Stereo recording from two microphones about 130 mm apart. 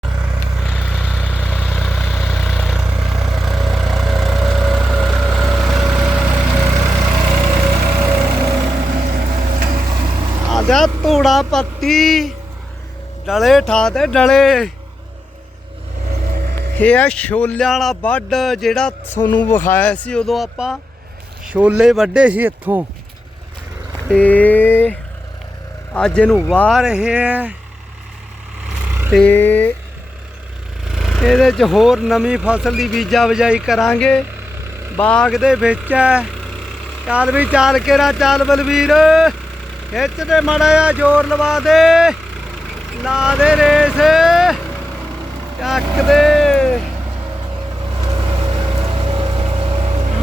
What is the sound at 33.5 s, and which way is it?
Speech, centre (ahead or behind).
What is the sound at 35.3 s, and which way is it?
Speech, 5° right (ahead or behind).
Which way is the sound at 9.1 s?
90° right.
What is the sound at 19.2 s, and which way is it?
Speech, 35° left (ahead or behind).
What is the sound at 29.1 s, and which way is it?
Speech, 10° left (ahead or behind).